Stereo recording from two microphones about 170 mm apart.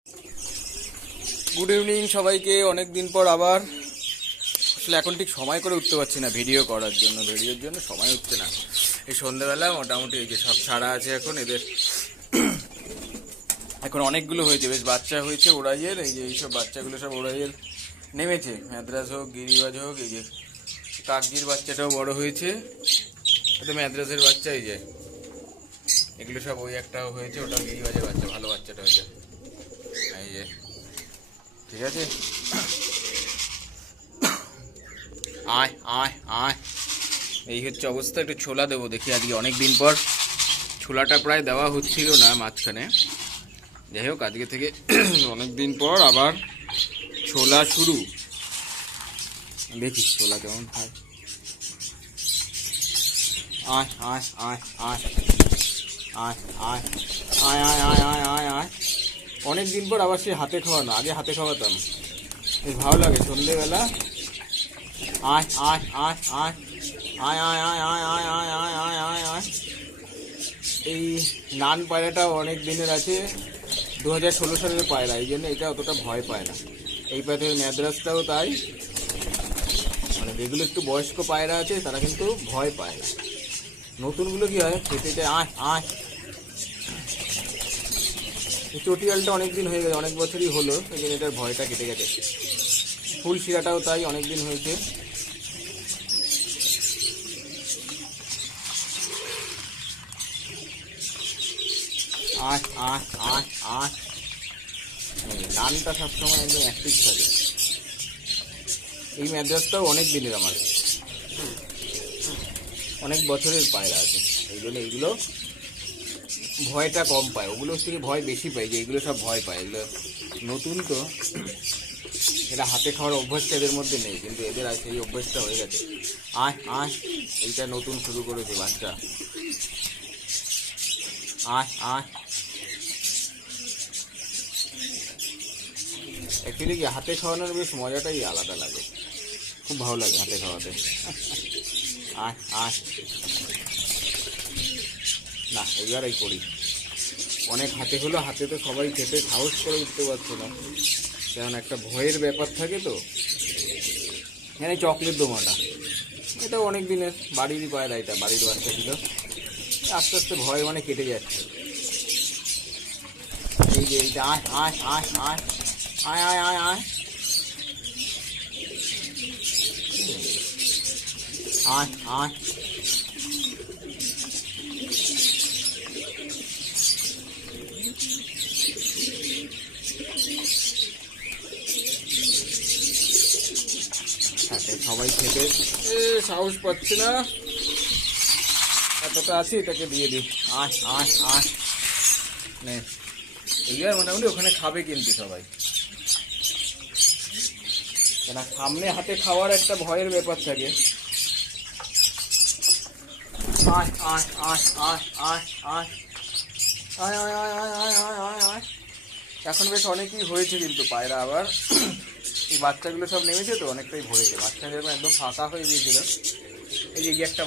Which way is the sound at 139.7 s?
Centre (ahead or behind).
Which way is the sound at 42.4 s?
5° left (ahead or behind).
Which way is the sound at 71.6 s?
5° right (ahead or behind).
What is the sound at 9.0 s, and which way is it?
Speech, 5° right (ahead or behind).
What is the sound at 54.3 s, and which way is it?
Speech, 5° right (ahead or behind).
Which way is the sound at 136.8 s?
5° right (ahead or behind).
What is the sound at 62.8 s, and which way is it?
Speech, 5° right (ahead or behind).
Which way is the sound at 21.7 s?
5° left (ahead or behind).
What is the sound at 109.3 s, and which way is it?
Speech, 5° right (ahead or behind).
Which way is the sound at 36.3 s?
15° left (ahead or behind).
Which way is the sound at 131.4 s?
Centre (ahead or behind).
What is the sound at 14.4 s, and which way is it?
A man's voice, 10° right (ahead or behind).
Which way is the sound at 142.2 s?
5° right (ahead or behind).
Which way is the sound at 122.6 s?
Centre (ahead or behind).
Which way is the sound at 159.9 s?
10° right (ahead or behind).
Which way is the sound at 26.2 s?
Centre (ahead or behind).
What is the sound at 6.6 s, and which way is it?
A man's voice, 10° right (ahead or behind).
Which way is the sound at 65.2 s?
5° right (ahead or behind).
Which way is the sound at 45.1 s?
Centre (ahead or behind).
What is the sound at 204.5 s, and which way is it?
Speech, centre (ahead or behind).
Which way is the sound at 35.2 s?
5° left (ahead or behind).